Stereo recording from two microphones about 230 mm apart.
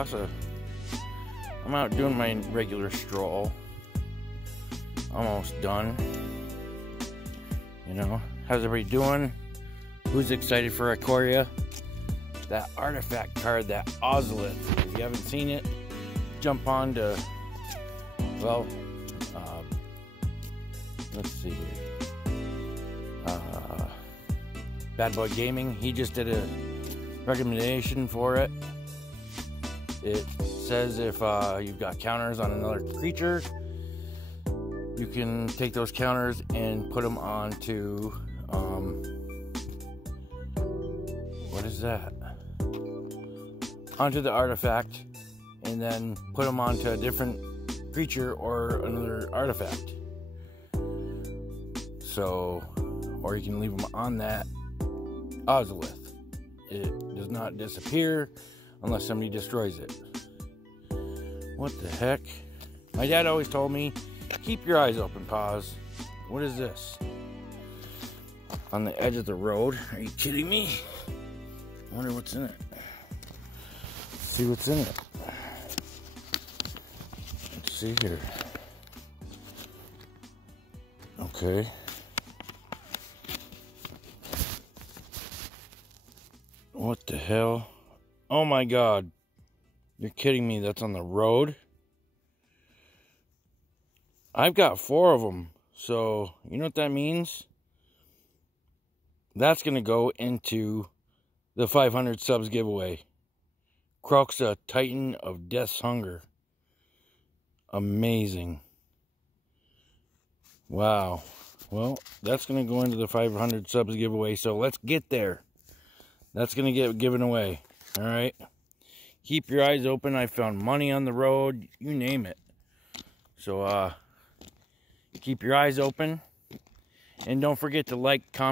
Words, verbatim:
So I'm out doing my regular stroll. Almost done. You know, how's everybody doing? Who's excited for Ikoria? That artifact card, that Ozolith. If you haven't seen it, jump on to, well, uh, let's see here. Uh, Bad Boy Gaming, he just did a recommendation for it. It says if uh, you've got counters on another creature, you can take those counters and put them onto, um, what is that? Onto the artifact, and then put them onto a different creature or another artifact. So, or you can leave them on that Ozolith. It does not disappear unless somebody destroys it. What the heck? My dad always told me, keep your eyes open, Pause. What is this? On the edge of the road? Are you kidding me? I wonder what's in it. Let's see what's in it. Let's see here. Okay. What the hell? Oh my god. You're kidding me. That's on the road? I've got four of them. So, you know what that means? That's going to go into the five hundred subs giveaway. Kroxa, Titan of Death's Hunger. Amazing. Wow. Well, that's going to go into the five hundred subs giveaway. So, let's get there. That's going to get given away. All right. Keep your eyes open. I found money on the road. You name it. So, uh, keep your eyes open. And don't forget to like, comment.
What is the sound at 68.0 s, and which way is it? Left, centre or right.
Music, centre.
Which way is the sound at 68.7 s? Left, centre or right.
Centre.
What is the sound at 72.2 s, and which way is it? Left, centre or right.
Music, left.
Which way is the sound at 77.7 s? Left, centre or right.
Centre.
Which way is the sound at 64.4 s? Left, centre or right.
Centre.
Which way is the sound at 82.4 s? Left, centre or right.
Centre.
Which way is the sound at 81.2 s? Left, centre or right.
Left.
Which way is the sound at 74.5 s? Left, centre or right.
Centre.